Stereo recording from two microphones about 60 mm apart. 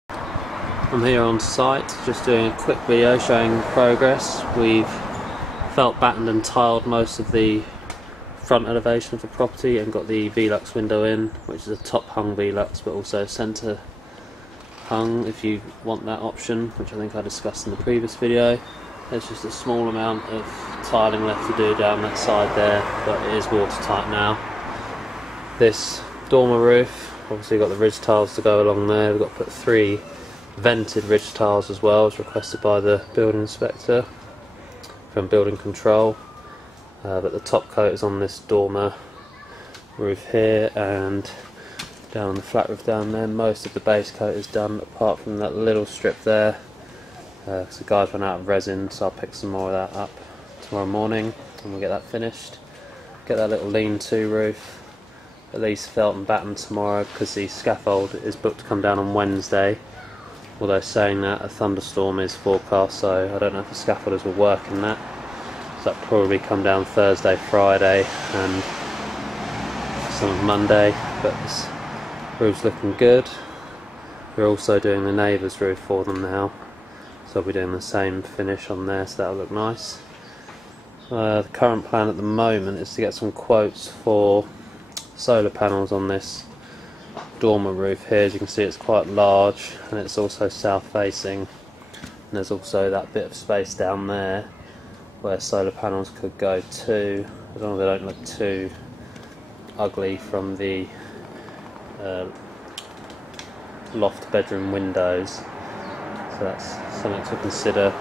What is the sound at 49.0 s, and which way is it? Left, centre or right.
Speech, right.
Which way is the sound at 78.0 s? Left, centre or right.
Right.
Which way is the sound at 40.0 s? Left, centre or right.
Right.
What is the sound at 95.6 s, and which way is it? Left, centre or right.
Speech, centre.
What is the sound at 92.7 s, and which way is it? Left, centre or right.
Speech, centre.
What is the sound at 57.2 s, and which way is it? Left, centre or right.
Speech, centre.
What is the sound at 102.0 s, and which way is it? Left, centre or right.
Speech, centre.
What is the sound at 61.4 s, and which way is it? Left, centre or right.
Speech, centre.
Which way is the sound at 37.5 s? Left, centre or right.
Right.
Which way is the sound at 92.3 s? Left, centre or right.
Centre.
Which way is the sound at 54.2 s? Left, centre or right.
Centre.